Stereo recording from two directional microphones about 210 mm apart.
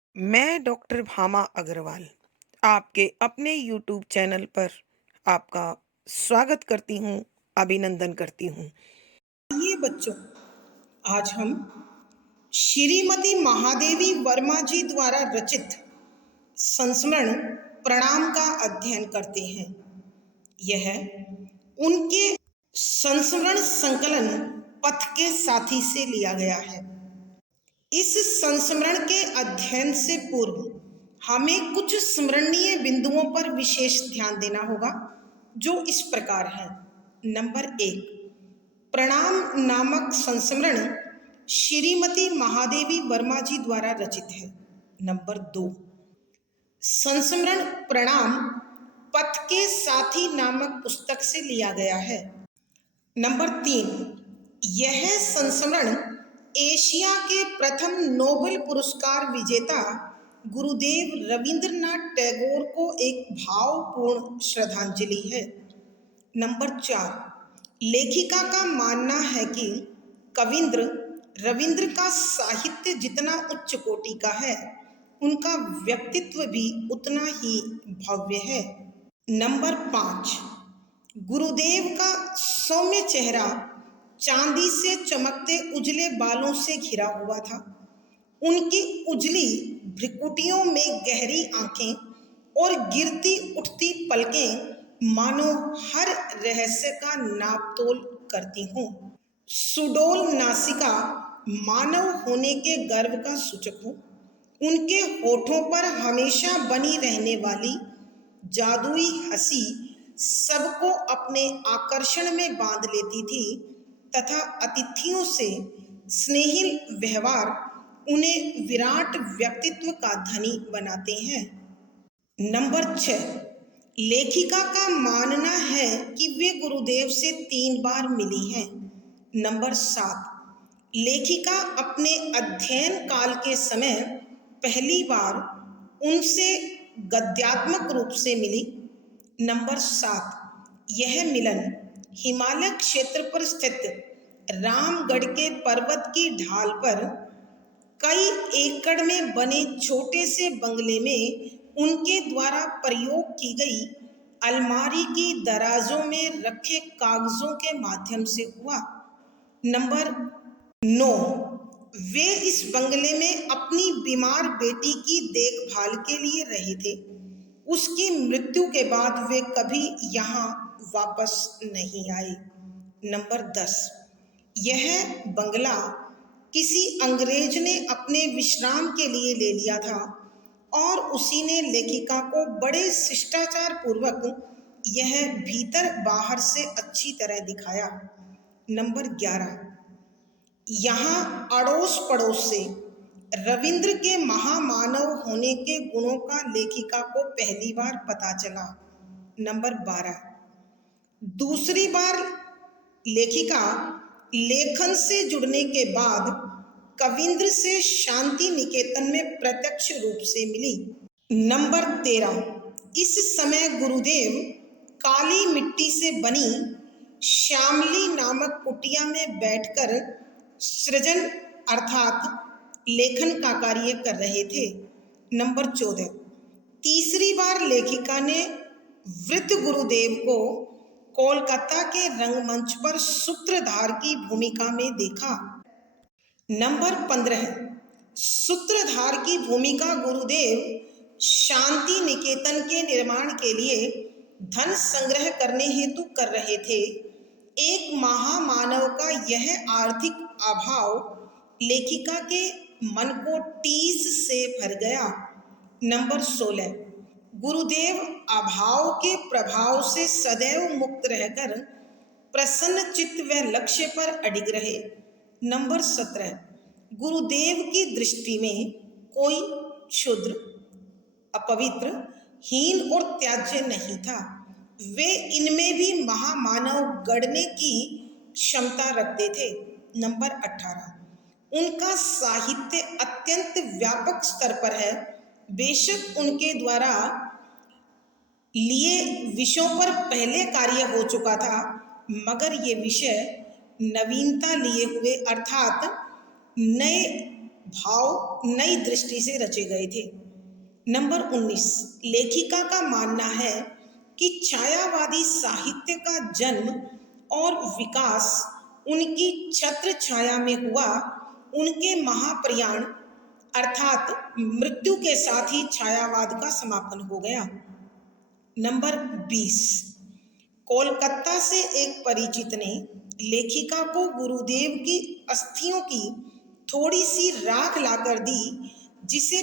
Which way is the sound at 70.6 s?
30° right (ahead or behind).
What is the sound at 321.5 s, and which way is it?
Speech, 35° right (ahead or behind).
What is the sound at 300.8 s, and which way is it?
A woman's voice, 30° right (ahead or behind).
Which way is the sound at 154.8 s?
35° right (ahead or behind).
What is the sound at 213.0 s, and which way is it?
A woman's voice, 35° right (ahead or behind).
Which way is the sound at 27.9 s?
35° right (ahead or behind).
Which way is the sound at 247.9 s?
30° right (ahead or behind).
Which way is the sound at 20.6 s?
35° right (ahead or behind).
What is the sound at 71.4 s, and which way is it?
Music, 35° right (ahead or behind).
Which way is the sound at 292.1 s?
30° right (ahead or behind).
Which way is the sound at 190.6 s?
35° right (ahead or behind).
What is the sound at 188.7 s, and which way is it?
A woman's voice, 35° right (ahead or behind).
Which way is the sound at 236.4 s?
30° right (ahead or behind).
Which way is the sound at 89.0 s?
35° right (ahead or behind).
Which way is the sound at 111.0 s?
35° right (ahead or behind).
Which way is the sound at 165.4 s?
35° right (ahead or behind).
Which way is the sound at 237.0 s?
35° right (ahead or behind).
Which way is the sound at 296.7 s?
35° right (ahead or behind).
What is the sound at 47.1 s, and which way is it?
A woman's voice, 30° right (ahead or behind).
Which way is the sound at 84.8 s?
30° right (ahead or behind).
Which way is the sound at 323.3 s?
35° right (ahead or behind).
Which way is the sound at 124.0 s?
35° right (ahead or behind).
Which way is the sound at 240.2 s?
35° right (ahead or behind).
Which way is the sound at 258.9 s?
35° right (ahead or behind).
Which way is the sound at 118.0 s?
30° right (ahead or behind).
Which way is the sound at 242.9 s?
30° right (ahead or behind).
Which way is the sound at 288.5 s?
35° right (ahead or behind).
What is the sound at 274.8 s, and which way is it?
Speech, 30° right (ahead or behind).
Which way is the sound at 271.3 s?
35° right (ahead or behind).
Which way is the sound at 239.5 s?
30° right (ahead or behind).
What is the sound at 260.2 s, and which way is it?
Speech, 35° right (ahead or behind).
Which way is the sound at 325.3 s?
35° right (ahead or behind).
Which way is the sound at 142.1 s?
35° right (ahead or behind).